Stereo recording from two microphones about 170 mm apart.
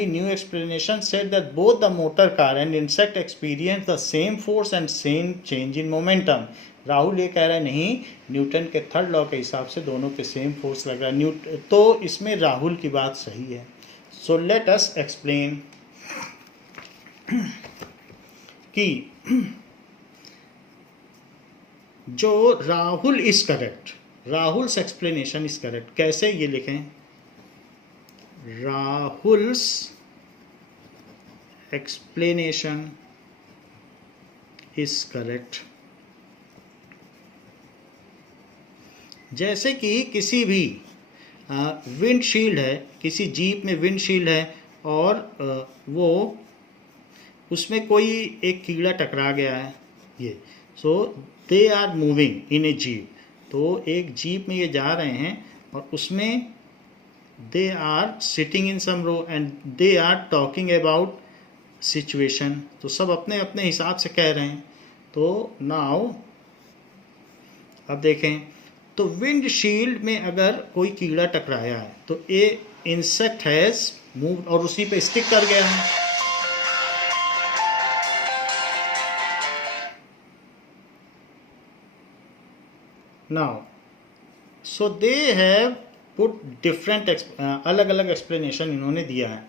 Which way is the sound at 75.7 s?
25° right (ahead or behind).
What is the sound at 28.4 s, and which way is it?
Speech, 60° left (ahead or behind).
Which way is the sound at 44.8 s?
55° left (ahead or behind).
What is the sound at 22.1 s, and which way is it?
Speech, 55° left (ahead or behind).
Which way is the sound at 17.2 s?
45° left (ahead or behind).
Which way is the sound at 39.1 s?
55° left (ahead or behind).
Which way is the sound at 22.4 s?
55° left (ahead or behind).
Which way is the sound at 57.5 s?
55° left (ahead or behind).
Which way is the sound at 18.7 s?
45° left (ahead or behind).